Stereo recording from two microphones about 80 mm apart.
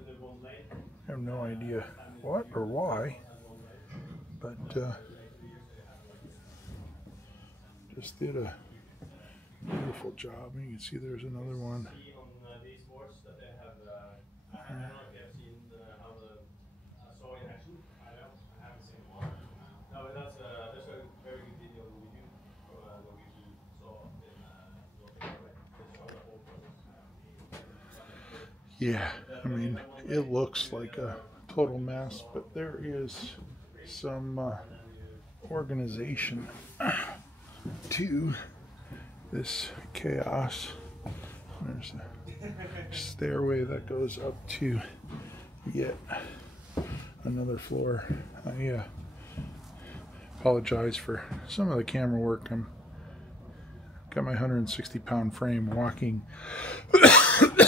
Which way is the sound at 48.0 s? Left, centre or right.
Left.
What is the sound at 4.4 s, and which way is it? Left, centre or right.
Speech, centre.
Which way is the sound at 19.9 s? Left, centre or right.
Left.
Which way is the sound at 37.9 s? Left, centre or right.
Left.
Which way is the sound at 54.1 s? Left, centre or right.
Centre.